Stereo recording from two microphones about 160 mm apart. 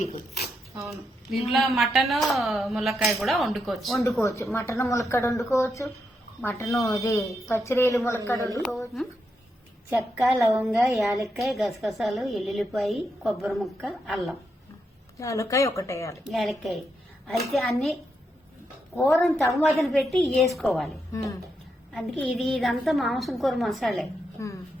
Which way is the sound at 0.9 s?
Centre (ahead or behind).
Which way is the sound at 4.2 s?
20° left (ahead or behind).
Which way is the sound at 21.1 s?
20° left (ahead or behind).